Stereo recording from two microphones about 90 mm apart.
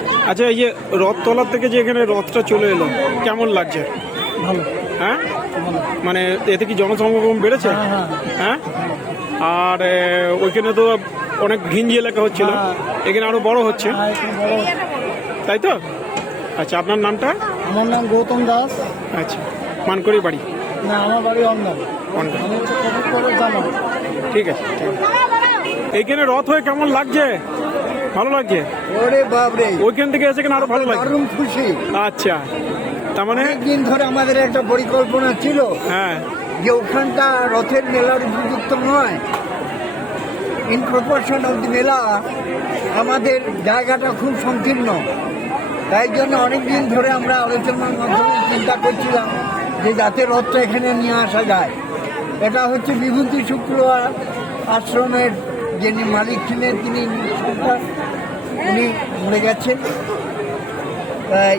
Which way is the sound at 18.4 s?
55° left (ahead or behind).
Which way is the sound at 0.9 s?
5° right (ahead or behind).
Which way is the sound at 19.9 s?
Centre (ahead or behind).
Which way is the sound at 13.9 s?
25° left (ahead or behind).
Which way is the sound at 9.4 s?
5° left (ahead or behind).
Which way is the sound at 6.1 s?
Centre (ahead or behind).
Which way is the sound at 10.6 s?
Centre (ahead or behind).